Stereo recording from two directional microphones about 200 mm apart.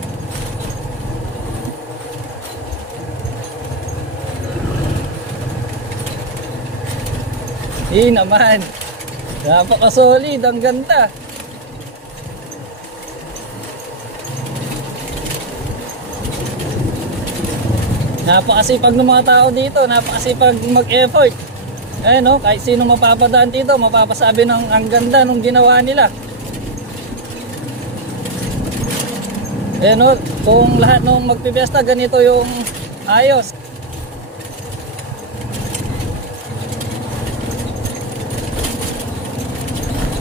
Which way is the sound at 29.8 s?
55° right (ahead or behind).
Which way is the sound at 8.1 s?
60° right (ahead or behind).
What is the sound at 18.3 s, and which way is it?
Speech, 55° right (ahead or behind).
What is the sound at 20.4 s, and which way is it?
Speech, 60° right (ahead or behind).